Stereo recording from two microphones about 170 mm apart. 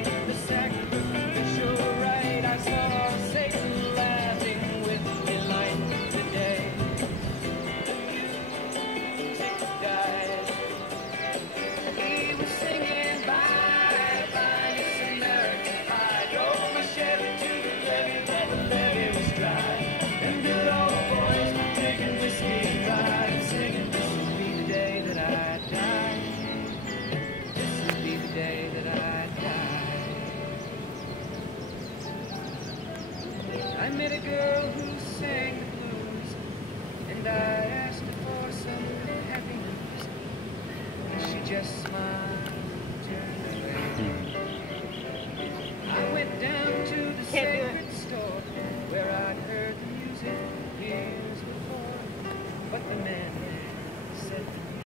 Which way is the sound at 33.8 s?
60° left (ahead or behind).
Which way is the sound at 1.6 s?
40° left (ahead or behind).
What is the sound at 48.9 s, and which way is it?
Vehicle, 50° left (ahead or behind).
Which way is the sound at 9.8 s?
40° left (ahead or behind).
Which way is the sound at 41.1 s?
55° left (ahead or behind).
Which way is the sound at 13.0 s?
55° left (ahead or behind).